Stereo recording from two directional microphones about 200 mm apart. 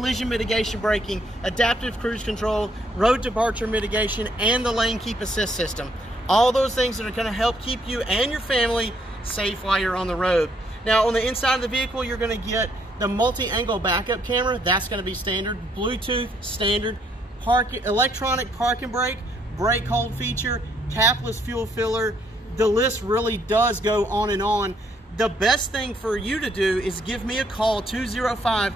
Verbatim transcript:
collision mitigation braking, adaptive cruise control, road departure mitigation, and the lane keep assist system. All those things that are going to help keep you and your family safe while you're on the road. Now on the inside of the vehicle, you're going to get the multi-angle backup camera. That's going to be standard. Bluetooth standard. Park, electronic park and brake, brake hold feature, capless fuel filler. The list really does go on and on. The best thing for you to do is give me a call, two oh five,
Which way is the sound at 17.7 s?
10° right (ahead or behind).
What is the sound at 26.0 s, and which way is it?
Speech, centre (ahead or behind).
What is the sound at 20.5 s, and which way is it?
A woman's voice, 15° right (ahead or behind).